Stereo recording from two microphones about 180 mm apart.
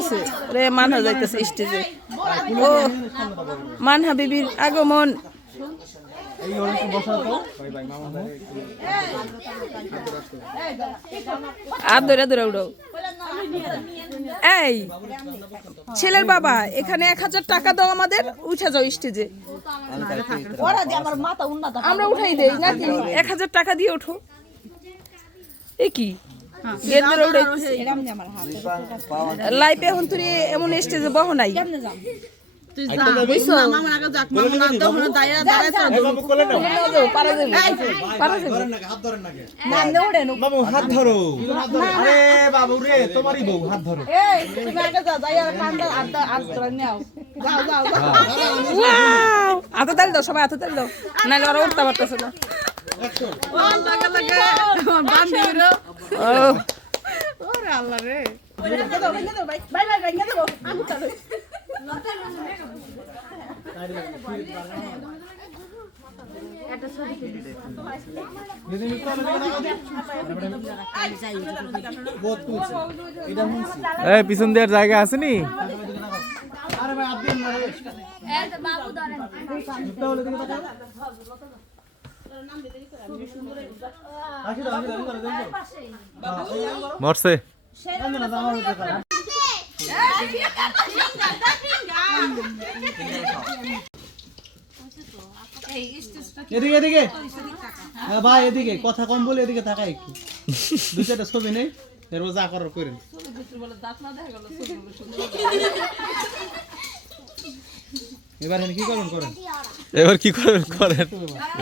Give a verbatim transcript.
রে মানহা যাইতেছে স্টেজে। ও মানহা বিবির আগমন। আর ধরে ধরে উড়ো। এই ছেলের বাবা এখানে এক হাজার টাকা দাও আমাদের, উঠে যাও স্টেজে। আমরা উঠাই দেই নাকি? এক হাজার টাকা দিয়ে ওঠো। এ কি লাইফে এখন তুই এমন স্টেজে বহ নাই। হাতে তাল দাও, সবাই হাতে তাল দাও, নাহলে ওরা উঠতে পারতেছে না। পিছন দেওয়ার জায়গা আসেনি? মরছে এদিকে এদিকে ভাই, এদিকে কথা কম বলে এদিকে থাকা একটু। দুই চারটা ছবি নেই, এর যা করার করেন। এবার কি করেন করেন এবার কি করেন করেন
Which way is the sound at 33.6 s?
70° right (ahead or behind).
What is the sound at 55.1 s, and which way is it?
Speech, 45° right (ahead or behind).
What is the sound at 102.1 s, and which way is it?
Speech, 75° right (ahead or behind).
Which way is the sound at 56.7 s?
60° right (ahead or behind).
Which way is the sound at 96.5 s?
80° right.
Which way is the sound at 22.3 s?
20° left (ahead or behind).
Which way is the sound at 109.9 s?
5° right (ahead or behind).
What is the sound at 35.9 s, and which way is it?
Speech, 40° left (ahead or behind).